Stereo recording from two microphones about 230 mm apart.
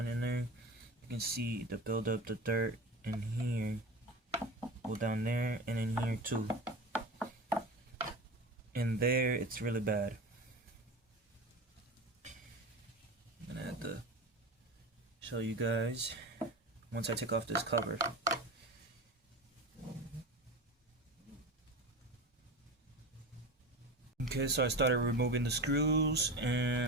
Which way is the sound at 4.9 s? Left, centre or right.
Right.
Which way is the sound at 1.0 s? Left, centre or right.
Right.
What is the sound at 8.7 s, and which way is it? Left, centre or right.
Speech, right.